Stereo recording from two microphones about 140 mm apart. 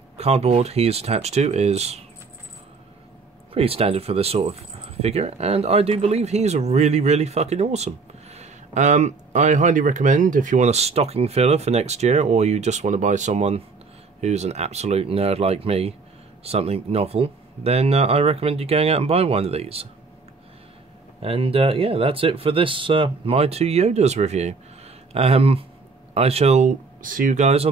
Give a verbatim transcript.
cardboard he's attached to is pretty standard for this sort of figure, and I do believe he's really, really fucking awesome. Um, I highly recommend, if you want a stocking filler for next year, or you just want to buy someone who's an absolute nerd like me something novel, then uh, I recommend you going out and buy one of these. And uh, yeah, that's it for this uh, My Two Yodas review. Um, I shall see you guys on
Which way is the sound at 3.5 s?
45° right (ahead or behind).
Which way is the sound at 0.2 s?
50° right (ahead or behind).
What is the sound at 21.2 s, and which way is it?
Speech, 45° right (ahead or behind).